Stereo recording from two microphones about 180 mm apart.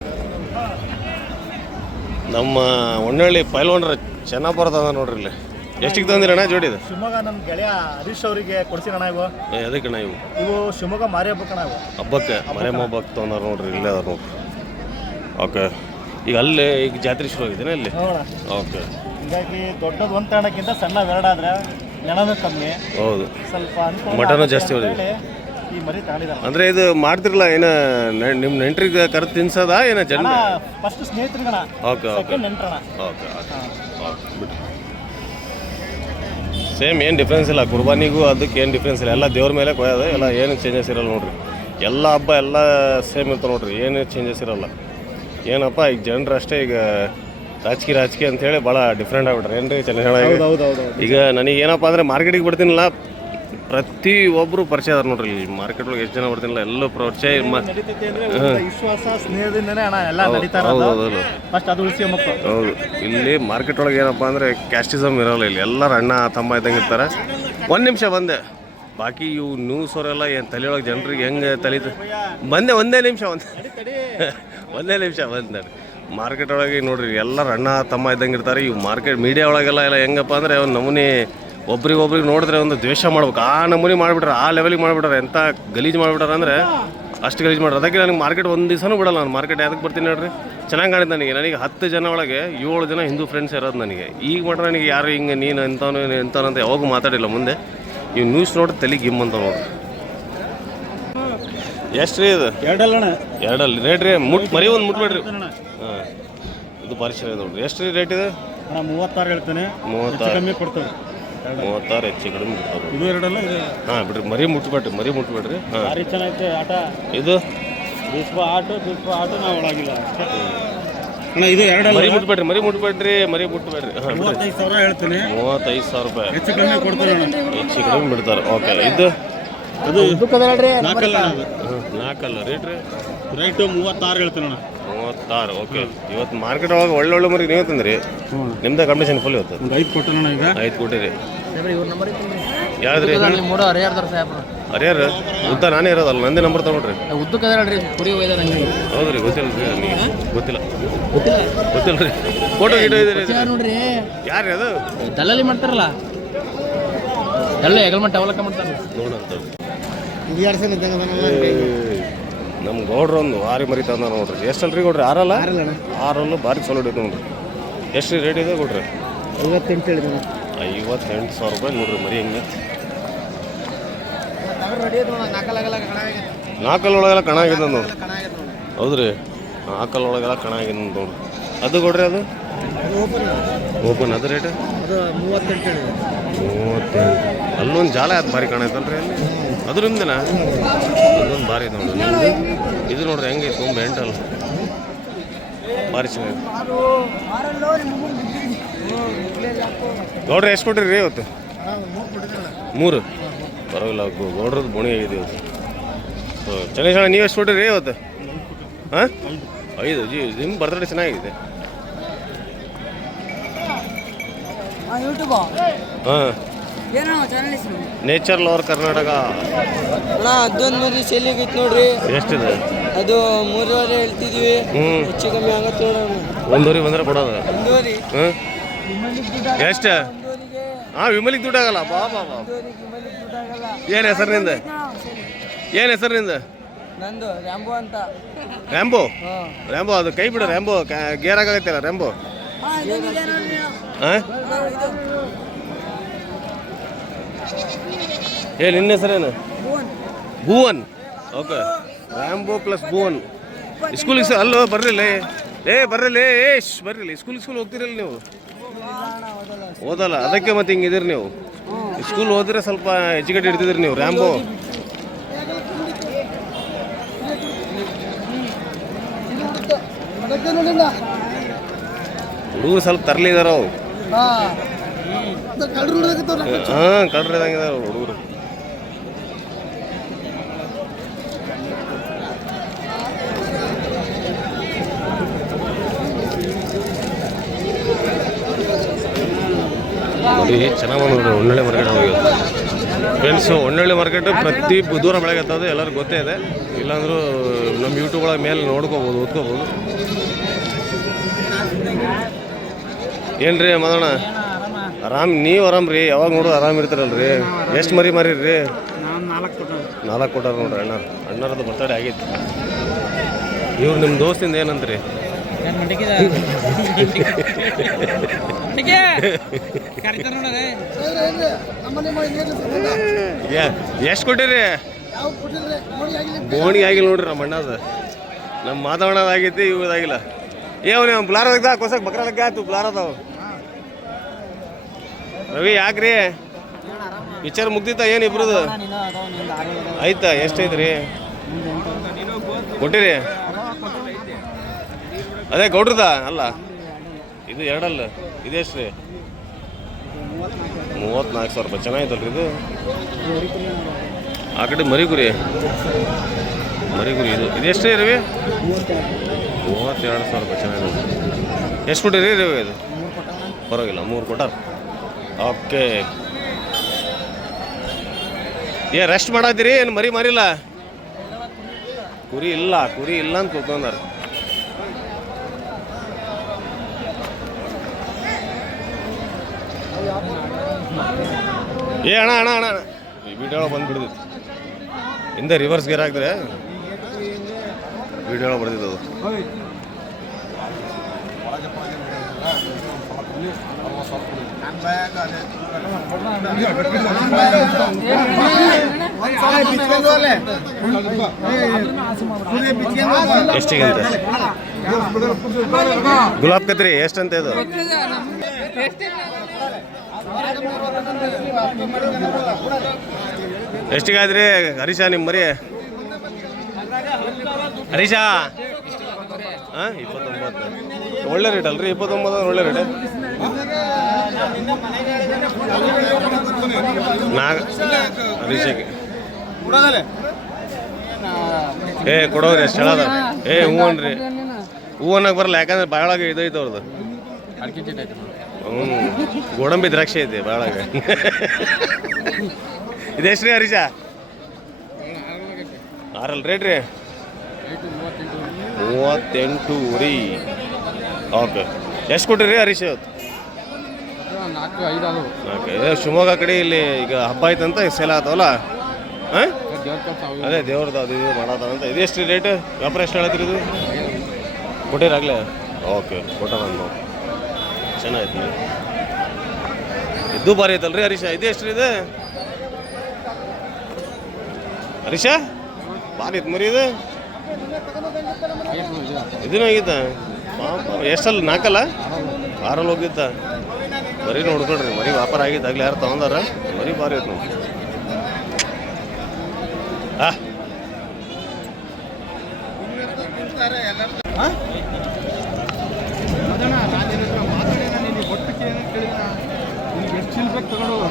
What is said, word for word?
ನಮ್ಮ ಹೊನ್ನಳ್ಳಿ ಪೈಲ್ವಾನ್ರ ಚೆನ್ನಾಗಿ ಬರ್ತದ ನೋಡ್ರಿ ಇಲ್ಲಿ. ಎಷ್ಟಿಗೆ ತಂದಿರಣ್ಣ ಜೋಡಿ ಇದು? ಶಿವಮೊಗ್ಗ ನಮ್ಮ ಗೆಳೆಯ ಹರೀಶ್ ಅವರಿಗೆ ಕೊಡ್ಸಿರಣ್ಣ ಇವು. ಅದಕ್ಕೆ ಇವು ಇವು ಶಿವಮೊಗ್ಗ ಮಾರಿ ಹಬ್ಬಕ್ಕೆ ನಾವು ಹಬ್ಬಕ್ಕೆ ಮಾರಿಯಮ್ಮ ಹಬ್ಬಕ್ಕೆ ತೊಗೊಂಡಾರ ನೋಡ್ರಿ. ಇಲ್ಲೇ ಅದಾರ ನೋಡ್ರಿ. ಓಕೆ, ಈಗ ಅಲ್ಲಿ ಈಗ ಜಾತ್ರೆ ಶುರು ಆಗಿದ್ದೇನೆ ಇಲ್ಲಿ. ಓಕೆ, ಹೀಗಾಗಿ ದೊಡ್ಡದು ಒಂದು ತರಣಕ್ಕಿಂತ ಸಣ್ಣ ಎರಡಾದ್ರೆ ನೆನದು ಕಮ್ಮಿ. ಹೌದು, ಸ್ವಲ್ಪ ಮಟನು ಜಾಸ್ತಿ ಹೊಡೆದು ಈ ಮರಿ ತಗೊಂಡಿದ್ದಾರೆ. ಅಂದರೆ ಇದು ಮಾಡ್ತಿರಲ್ಲ ಏನ ನಿಮ್ಮ ನೆಂಟ್ರಿಗೆ ಕರೆದು ತಿನ್ಸೋದಾ ಏನ? ಜನ first ಸ್ನೇಹಿತರಿಗಣ. Okay okay ನೆಂಟ್ರಣ. Okay okay ಬಿಟ್ಟು ಸೇಮ್ ಏನು ಡಿಫ್ರೆನ್ಸ್ ಇಲ್ಲ. ಕುರ್ಬಾನಿಗೂ ಅದಕ್ಕೆ ಏನು ಡಿಫ್ರೆನ್ಸ್ ಇಲ್ಲ. ಎಲ್ಲ ದೇವ್ರ ಮೇಲೆ ಕೊಯ್ಯೋದು. ಎಲ್ಲ ಏನು ಚೇಂಜಸ್ ಇರಲ್ಲ ನೋಡಿರಿ. ಎಲ್ಲ ಹಬ್ಬ ಎಲ್ಲ ಸೇಮ್ ಇರ್ತಾವೆ ನೋಡಿರಿ. ಏನು ಚೇಂಜಸ್ ಇರೋಲ್ಲ. ಏನಪ್ಪ ಈಗ ಜನರು ಅಷ್ಟೇ ಈಗ ರಾಜಕೀಯ ರಾಜಕೀಯ ಅಂತೇಳಿ ಭಾಳ ಡಿಫ್ರೆಂಟ್ ಆಗ್ಬಿಟ್ರೆ ಏನು ರೀ ಚೆನ್ನಾಗಿ. ಈಗ ನನಗೇನಪ್ಪ ಅಂದರೆ ಮಾರ್ಕೆಟಿಗೆ ಬಿಡ್ತೀನಿಲ್ಲ, ಪ್ರತಿ ಒಬ್ಬರು ಪರಿಚಯ ಅದಾರ ನೋಡ್ರಿ. ಇಲ್ಲಿ ಮಾರ್ಕೆಟ್ ಒಳಗೆ ಎಷ್ಟು ಜನ ಬರ್ತೀನಿಲ್ಲ ಎಲ್ಲೂ ಪರಿಚಯ. ಹೌದು, ಇಲ್ಲಿ ಮಾರ್ಕೆಟ್ ಒಳಗೆ ಏನಪ್ಪ ಅಂದರೆ ಕ್ಯಾಸ್ಟಿಸಮ್ ಇರೋಲ್ಲ. ಇಲ್ಲಿ ಎಲ್ಲರೂ ಅಣ್ಣ ತಮ್ಮ ಇದ್ದಂಗೆ ಇರ್ತಾರೆ. ಒಂದು ನಿಮಿಷ ಬಂದೆ. ಬಾಕಿ ಇವು ನ್ಯೂಸ್ ಅವರೆಲ್ಲ ಏನು ತಲೆಯೊಳಗೆ ಜನರಿಗೆ ಹೆಂಗೆ ತಲೆ ಬಂದೆ. ಒಂದೇ ನಿಮಿಷ ಒಂದು ಒಂದೇ ನಿಮಿಷ ಬಂದೆ. ಮಾರ್ಕೆಟ್ ಒಳಗೆ ನೋಡ್ರಿ ಎಲ್ಲರೂ ಅಣ್ಣ ತಮ್ಮ ಇದ್ದಂಗೆ ಇರ್ತಾರೆ. ಇವು ಮಾರ್ಕೆಟ್ ಮೀಡಿಯಾ ಒಳಗೆಲ್ಲ ಎಲ್ಲ ಹೆಂಗಪ್ಪ ಅಂದರೆ ಒಂದು ನಮೂನಿ ಒಬ್ರಿಗೆ ಒಬ್ರಿಗೆ ನೋಡಿದ್ರೆ ಒಂದು ದ್ವೇಷ ಮಾಡ್ಬೇಕು. ಆ ನಮೂನಿ ಮಾಡಿಬಿಟ್ರೆ, ಆ ಲೆವೆಲಿಗೆ ಮಾಡಿಬಿಟ್ರೆ, ಎಂಥ ಗಲೀಜು ಮಾಡಿಬಿಟ್ರೆ ಅಂದರೆ ಅಷ್ಟು ಗಲೀಜು ಮಾಡ್ರೆ. ಅದಕ್ಕೆ ನನಗೆ ಮಾರ್ಕೆಟ್ ಒಂದು ದಿವಸನೂ ಬಿಡಲ್ಲ. ನಾನು ಮಾರ್ಕೆಟ್ ಯಾವ್ದಕ್ಕೆ ಬರ್ತೀನಿ ನೋಡ್ರಿ. ಚೆನ್ನಾಗಿ ಕಾಣಿದ್ದು ನನಗೆ. ನನಗೆ ಹತ್ತು ಜನ ಒಳಗೆ ಏಳು ಜನ ಹಿಂದೂ ಫ್ರೆಂಡ್ಸ್ ಇರೋದು ನನಗೆ. ಈಗ ಮಾಡ್ರೆ ನನಗೆ ಯಾರು ಹಿಂಗೆ ನೀನು ಎಂಥವನು ಎಂಥವನಂತ ಯಾವಾಗೂ ಮಾತಾಡಿಲ್ಲ. ಮುಂದೆ ಇವು ನ್ಯೂಸ್ ನೋಡಿ ತಲೆ ಗಿಮ್ ಅಂತ ನೋಡ್ರಿ. ಎಷ್ಟು ರೀ ಇದು? ಎರಡಲ್ಲ ಎರಡಲ್ಲ ರೇಟ್ ರೀ. ಮುಟ್ ಮರಿ ಒಂದು ಮುಟ್ಬೇಡ್ರಿ. ಹಾಂ, ಇದು ಪರಿಚಯ ನೋಡ್ರಿ. ಎಷ್ಟು ರೀ ರೇಟ್ ಇದೆ? ಮೂವತ್ತಾರು ಹೇಳ್ತೇನೆ. ಮೂವತ್ತಾರು ಕಮ್ಮಿ ಕೊಡ್ತೇವೆ. ಮೂವತ್ತಾರು ಹೆಚ್ಚು ಕಡಿಮೆ ಬಿಡ್ತಾರೆ. ಇದು ಎರಡಲ್ಲ ಇದೆ. ಹಾಂ ಬಿಡ್ರಿ, ಮರಿ ಮುಟ್ಬೇಡ್ರಿ. ಮರಿ ಮುಟ್ಬೇಡ್ರಿ. ಹಾಂ, ಭಾರಿ ಚೆನ್ನಾಗೈತೆ ಆಟ. ಇದು ಬಿಸ್ಬ ಆಟ ಬಿಸ್ಬ ಆಟ ನಾವು ಒಳಗಿಲ್ಲ ಅಷ್ಟೇ. ಇದು ಎರಡಲ್ಲ. ಮರಿ ಮುಟ್ಬೇಡ್ರಿ. ಮರಿ ಮುಟ್ಬೇಡ್ರಿ. ಮರಿ ಮುಟ್ಬೇಡ್ರಿ. ಹಾಂ, ಮೂವತ್ತೈದು ಸಾವಿರ ಹೇಳ್ತೀನಿ. ಮೂವತ್ತೈದು ಸಾವಿರ ರೂಪಾಯಿ ಹೆಚ್ಚು ಕಡಿಮೆ ಕೊಡ್ತಾರೆ. ಹೆಚ್ಚು ಕಡಿಮೆ ಬಿಡ್ತಾರೆ. ಓಕೆ, ಇದು ಅದು ನಾಲ್ಕಲ್ಲ. ನಾಲ್ಕಲ್ಲ ರೇಟ್ ರೀ. ರೈಟು ಮೂವತ್ತಾರು ಹೇಳ್ತೀನಿ ಅಣ್ಣ. ಮೂವತ್ತಾರು. ಓಕೆ, ಇವತ್ತು ಮಾರ್ಕೆಟ್ ಒಳಗೆ ಒಳ್ಳೆ ಒಳ್ಳೆ ಮರಿ ನೀವು ತಂದ್ರಿ. ನಿಮ್ದು ಕಾಂಪಿಟೇಷನ್ ಫುಲ್ ಇವತ್ತು. ಒಂದು ಐದು ಕೊಟ್ಟಣ ಈಗ. ಐದು ಕೊಟ್ಟಿರಿ. ಯಾವ್ದ್ರಿ? ಹರಿಯಾರ ಉದ್ದ ನಾನೇ ಇರೋದಲ್ಲ. ನಂದೇ ನಂಬರ್ ತಗೊಳ್ರಿ. ಉದ್ದಕ್ಕೆ ಹೌದ್ರಿ. ಗೊತ್ತಿಲ್ಲ ರೀ. ಗೊತ್ತಿಲ್ಲ ಗೊತ್ತಿಲ್ಲ ರೀ. ಫೋಟೋ ಗಿಟೋ ಇದೆ ನೋಡ್ರಿ. ಯಾರು ಅದು? ದಲ್ಲಾಳಿ ಮಾಡ್ತಾರಲ್ಲ ಎಲ್ಲ ಹೆಗಲ್ಮಟ್ಟ ಅವಲಕ್ಕ ಮಾಡ್ತಾರೆ ನೋಡಂತ. ನಮ್ಮ ಗೌಡ್ರ ಒಂದು ವಾರಿ ಮರಿ ತಂದ ನೋಡ್ರಿ. ಎಷ್ಟಲ್ರಿ ಗೌಡ್ರಿ? ಆರಲ್ಲ. ಆರಲ್ಲೂ ಭಾರಿ ಚಲೋ ಹೊಡಿತು ನೋಡ್ರಿ. ಎಷ್ಟು ರೇಟ್ ಇದೆ ಕೊಡ್ರಿ? ಐವತ್ತೆಂಟು ಹೇಳಿದೆ. ಐವತ್ತೆಂಟು ಸಾವಿರ ರೂಪಾಯಿ ನೋಡ್ರಿ ಮರಿ. ಹೆಂಗೆ ನಾಲ್ಕಲ್ಲೊಳಗೆಲ್ಲ ಕಣ ಆಗಿದೆ ನೋಡ್ರಿ. ಹೌದ್ರಿ, ನಾಲ್ಕಲ್ಲೊಳಗೆಲ್ಲ ಕಣ ಆಗಿದೆ ನೋಡ್ರಿ. ಅದು ಕೊಡ್ರಿ. ಅದು ಓಪನ್. ಅದು ರೇಟ್ ಮೂವತ್ತೆಂಟು ಹೇಳಿದೆ. ಮೂವತ್ತೆಂಟು. ಅಲ್ಲೊಂದು ಜಾಲ ಅದು ಭಾರಿ ಕಾಣೈತಲ್ರಿ ಅಲ್ಲಿ. ಅದು ನಿಮ್ದೇನಾ? ಅದೊಂದು ಭಾರಿ ಇದೆ ನೋಡ್ರಿ. ನಿಮ್ದು ಇದು ನೋಡ್ರಿ ಹೆಂಗೆ ತುಂಬ ಎಂಟಲ್ಲ ಭಾರಿ ಚೆನ್ನಾಗಿದೆ. ಗೌಡ್ರ ಎಷ್ಟು ಕೊಟ್ಟಿರಿ ಇವತ್ತು? ಮೂರು. ಪರವಾಗಿಲ್ಲ, ಗೌಡ್ರದ್ದು ಬೋಣಿ ಆಗಿದೆ ಇವತ್ತು. ಸೊ ಚೆನ್ನಾಗಿ ಚೆನ್ನಾಗಿ. ನೀವು ಎಷ್ಟು ಕೊಟ್ಟಿರಿ ಇವತ್ತು? ಹಾಂ, ಐದು. ಜಿ ನಿಮ್ಮ ಬರ್ತಡೇ ಚೆನ್ನಾಗಿದೆ. ಹಾಂ, ನೇಚರ್ ಲವರ್ ಕರ್ನಾಟಕ. ಅದೊಂದು ಮರಿ ಸೇಲಿಗಿತ್ತು ನೋಡ್ರಿ. ಎಷ್ಟಿದೆ? ಅದು ಮೂರುವರೆ ಹೇಳ್ತಿದ್ವಿ. ಹ್ಞೂ, ಹೆಚ್ಚು ಕಮ್ಮಿ ಆಗತ್ತೆ ನೋಡೋಣ. ಒಂದೂವರೆ ಬಂದ್ರೆ ಕೊಡೋದು. ಒಂದೂವರೆ. ಹ್ಞೂ, ಎಷ್ಟು? ಹಾಂ, ವಿಮಲಿಗೆ ದುಡ್ಡಾಗಲ್ಲ. ಬಾ ಬಾ ಬಾ. ಏನು ಹೆಸರಿನಿಂದ? ಏನು ಹೆಸರಿನಿಂದ? ನಂದು ರ್ಯಾಂಬೋ ಅಂತ. ರ್ಯಾಂಬೋ? ರ್ಯಾಂಬೋ. ಅದು ಕೈ ಬಿಡು. ರ್ಯಾಂಬೋ ಗೇರ್ ಆಗತ್ತಲ್ಲ ರ್ಯಾಂಬೋ. ಹಾಂ, ಏ ನಿನ್ನ ಹೆಸರೇನು? Bhuvan. Okay, Rambo plus Bhuvan. ಸ್ಕೂಲಿಗೆ ಅಲ್ಲೋ ಬರ್ರಿಲ್ಲ. ಏ ಬರ್ರಿಲ್ಲ. ಏ ಬರ್ರಿಲ್ಲ. ಸ್ಕೂಲ್ ಸ್ಕೂಲ್ ಹೋಗ್ತಿರಲ್ಲ ನೀವು? ಓದಲ್ಲ, ಅದಕ್ಕೆ ಮತ್ತೆ ಹಿಂಗಿದ್ದೀರಿ ನೀವು. ಸ್ಕೂಲ್ ಓದಿದ್ರೆ ಸ್ವಲ್ಪ ಎಜುಕೇಟ್ ಇರ್ತಿದ್ರಿ ನೀವು. ರ್ಯಾಂಬೋ ಹುಡುಗರು ಸ್ವಲ್ಪ ತರಲಿದಾರ ಅವು. ಹಾಂ, ಕಳ್ರಿ ಇದಂಗಿದಾರ ಹುಡುಗರು. ನೋಡಿ ಚೆನ್ನಾಗಿ ಬಂದ್ರು ಹೊನ್ನಳ್ಳಿ ಮಾರ್ಕೆಟ್ ಹೋಗಿ ಫ್ರೆಂಡ್ಸು. ಹೊನ್ನಳ್ಳಿ ಮಾರ್ಕೆಟ್ ಪ್ರತಿ ಬುಧವಾರ ಬೆಳಗ್ಗೆ ಎತ್ತೋದು ಎಲ್ಲರಿಗೂ ಗೊತ್ತೇ ಇದೆ. ಇಲ್ಲಾಂದ್ರೂ ನಮ್ಮ ಯೂಟ್ಯೂಬ್ ಒಳಗೆ ಮೇಲೆ ನೋಡ್ಕೋಬೋದು, ಓದ್ಕೋಬೋದು. ಏನ್ರಿ ಮಾದಣ್ಣ, ಆರಾಮ್? ನೀವು ಆರಾಮ್ ರೀ, ಯಾವಾಗ ನೋಡೋದು ಆರಾಮ್ ಇರ್ತೀರಲ್ರಿ. ಎಷ್ಟು ಮರಿ ಮಾರಿರಿ? ನಾಲ್ಕು ಕೊಟ್ಟಾರ ನೋಡ್ರಿ ಅಣ್ಣಾರು. ಅಣ್ಣಾರದ್ದು ಬರ್ತಡೇ ಆಗಿತ್ತು. ಇವ್ರು ನಿಮ್ಮ ದೋಸ್ತಿಂದ ಏನಂತ್ರಿ? ಎಷ್ಟು ಕೊಟ್ಟಿರಿ? ಬೋಣಿಗೆ ಆಗಿಲ್ಲ ನೋಡ್ರಿ ನಮ್ಮ ಅಣ್ಣದ. ನಮ್ಮ ಮಾತಾಡೋದು ಆಗೈತಿ, ಇದಾಗಿಲ್ಲ. ಏವ್ ನೀವು ಬ್ಲಾರದಾಗ ಕೊಸಕ್ ಬಕ್ರಲಕ್ಕ ಆಯ್ತು ಬ್ಲಾರದವು. ರವಿ ಯಾಕ್ರಿ ವಿಚಾರ ಮುಗ್ದಿತ್ತ? ಏನು ಇಬ್ರದು ಆಯ್ತಾ? ಎಷ್ಟೈತ್ರಿ ಕೊಟ್ಟಿರಿ? ಅದೇ ಗೌಡ್ರದ ಅಲ್ಲ, ಇದು ಎರಡಲ್ಲ. ಇದೆಷ್ಟು ರೀ? ಮೂವತ್ತ್ನಾಲ್ಕು ಸಾವಿರ ರೂಪಾಯಿ. ಚೆನ್ನಾಗಿತ್ತಲ್ರಿ ಇದು. ಆ ಕಡೆ ಮರಿಗುರಿ ಮರಿಗುರಿ ಇದು ಇದೆಷ್ಟು ರೀ ರವಿ? ಮೂವತ್ತೆರಡು ಸಾವಿರ ರೂಪಾಯಿ. ಚೆನ್ನಾಗಿದೆ. ಎಷ್ಟು ಕೊಟ್ಟಿರಿ ರವಿ ಇದು? ಪರವಾಗಿಲ್ಲ, ಮೂರು ಕೊಟ್ಟಾರ. ಓಕೆ. ಏ ರೆಸ್ಟ್ ಮಾಡತ್ತೀರಿ ಏನು? ಮರಿ ಮಾರಿಲ್ಲ? ಕುರಿ ಇಲ್ಲ, ಕುರಿ ಇಲ್ಲ ಅಂತ ಕೂತ್ಕೊಂಡಾರ. ಏ ಅಣ್ಣ ಅಣ್ಣ ಅಣ್ಣ ಈ ವಿಡಿಯೋ ಬಂದುಬಿಡ್ತೈತಿ. ಹಿಂದೆ ರಿವರ್ಸ್ ಗೇರ್ ಹಾಕಿದ್ರೆ ವಿಡಿಯೋ ಬರ್ತಿತ್ತು ಅದು. ಎಷ್ಟಿಗೆ ಅಂತ? ಗುಲಾಬ್ ಕತ್ರಿ ಎಷ್ಟಂತ ಇದು? ಎಷ್ಟಿಗಾದ್ರಿ ಹರೀಶ ನಿಮ್ಮ ಮರಿ? ಹರೀಶ ಹಾಂ, ಇಪ್ಪತ್ತೊಂಬತ್ತು. ಒಳ್ಳೆ ರೇಟ್ ಅಲ್ರಿ ಇಪ್ಪತ್ತೊಂಬತ್ತು? ಒಳ್ಳೆ ರೇಟ್. ನಾಗ ಹರೀಶಕ್ಕೆ ಏ ಕೊಡೋರಿ ಅಷ್ಟು ಹೇಳದ. ಏ ಹೂ ಅನ್ರಿ, ಹೂ ಅನ್ನಕ್ಕೆ ಬರಲ್ಲ. ಯಾಕಂದ್ರೆ ಬಾಳಾಗ ಇದೈತೆ ಅವ್ರದ್ದು. ಹ್ಞೂ, ಗೋಡಂಬಿ ದ್ರಾಕ್ಷಿ ಐತಿ ಬಾಳಾಗ. ಇದೆಷ್ಟು ರೀ ಹರೀಶ? ಆರಲ್ಲ ರೇಟ್ ರೀ? ಮೂವತ್ತೆಂಟು ರೀ. ಓಕೆ. ಎಷ್ಟು ಕೊಟ್ಟಿರಿ ಹರೀಶ್ ಇವತ್ತು? ಓಕೆ. ಶಿವಮೊಗ್ಗ ಕಡೆ ಇಲ್ಲಿ ಈಗ ಹಬ್ಬ ಆಯ್ತಂತ ಸೇಲ್ ಆತವಲ್ಲ? ಹಾಂ, ಅದೇ ದೇವ್ರದ್ದು ಅದು ಇದು ಮಾಡತ್ತಂತ. ಇದೆಷ್ಟು ರೇಟ್? ವ್ಯಾಪಾರ ಎಷ್ಟು ಹೇಳತ್ರಿ ಇದು? ಕೊಟ್ಟಿರಾಗಲೇ? ಓಕೆ, ಕೊಟ್ಟ ನಾನು. ಚೆನ್ನಾಯ್ತು. ಇದು ಭಾರಿ ಐತಲ್ರಿ ಹರೀಶ? ಇದು ಎಷ್ಟು ರೀ ಇದು ಹರೀಶ? ಭಾರಿ ಐತೆ ಮರಿ ಇದು. ಇದನ್ನ ಆಗಿತ್ತ? ಎಷ್ಟಲ್ಲ? ನಾಲ್ಕಲ್ಲ? ಆರಲ್ಲಿ ಹೋಗಿತ್ತ? ಮರಿ ನೋಡ್ಕೊಳ್ರಿ, ಮರಿ ವ್ಯಾಪಾರ ಆಗಿತ್ತು ಆಗ್ಲಿ. ಯಾರು ತಗೊಂಡಾರ? ಮರಿ ಭಾರಿ ಐತೆ ನೋಡಿ.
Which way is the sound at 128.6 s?
10° left (ahead or behind).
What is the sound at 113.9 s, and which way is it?
Speech, 5° left (ahead or behind).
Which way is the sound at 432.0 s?
5° left (ahead or behind).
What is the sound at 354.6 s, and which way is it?
Speech, 5° left (ahead or behind).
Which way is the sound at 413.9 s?
10° left (ahead or behind).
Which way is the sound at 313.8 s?
5° left (ahead or behind).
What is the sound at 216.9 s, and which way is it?
Speech, 65° left (ahead or behind).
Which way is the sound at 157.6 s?
30° right (ahead or behind).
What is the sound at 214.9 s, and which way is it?
Speech, 20° left (ahead or behind).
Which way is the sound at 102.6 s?
45° right (ahead or behind).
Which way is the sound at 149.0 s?
10° left (ahead or behind).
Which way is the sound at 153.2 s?
45° right (ahead or behind).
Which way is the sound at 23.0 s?
10° left (ahead or behind).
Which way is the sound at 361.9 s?
Centre (ahead or behind).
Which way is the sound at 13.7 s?
20° left (ahead or behind).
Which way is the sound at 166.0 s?
Centre (ahead or behind).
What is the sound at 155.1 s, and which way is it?
A man's voice, 30° right (ahead or behind).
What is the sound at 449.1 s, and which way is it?
A man's voice, 5° left (ahead or behind).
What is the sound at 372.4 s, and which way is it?
A man's voice, centre (ahead or behind).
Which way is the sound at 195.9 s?
Centre (ahead or behind).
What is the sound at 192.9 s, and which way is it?
Speech, centre (ahead or behind).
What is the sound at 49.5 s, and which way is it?
Speech, 30° left (ahead or behind).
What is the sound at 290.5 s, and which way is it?
A man's voice, centre (ahead or behind).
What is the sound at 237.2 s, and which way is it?
Speech, 30° left (ahead or behind).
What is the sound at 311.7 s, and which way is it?
Speech, centre (ahead or behind).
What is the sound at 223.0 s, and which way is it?
Speech, 35° left (ahead or behind).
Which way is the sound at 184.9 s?
35° right (ahead or behind).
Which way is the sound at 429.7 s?
80° left.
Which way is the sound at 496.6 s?
60° left (ahead or behind).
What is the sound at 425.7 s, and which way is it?
Speech, 35° left (ahead or behind).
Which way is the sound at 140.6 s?
5° left (ahead or behind).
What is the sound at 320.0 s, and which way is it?
A man's voice, 65° left (ahead or behind).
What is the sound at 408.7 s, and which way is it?
Speech, 80° left.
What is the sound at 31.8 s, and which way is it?
Speech, 5° left (ahead or behind).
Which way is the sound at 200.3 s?
Centre (ahead or behind).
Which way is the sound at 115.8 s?
35° left (ahead or behind).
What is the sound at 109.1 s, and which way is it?
Speech, 45° left (ahead or behind).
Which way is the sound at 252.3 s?
10° left (ahead or behind).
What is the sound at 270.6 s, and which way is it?
Speech, 35° left (ahead or behind).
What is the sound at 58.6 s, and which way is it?
Speech, 50° right (ahead or behind).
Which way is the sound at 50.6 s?
15° left (ahead or behind).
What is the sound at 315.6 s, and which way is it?
A man's voice, 65° left (ahead or behind).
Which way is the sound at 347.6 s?
10° left (ahead or behind).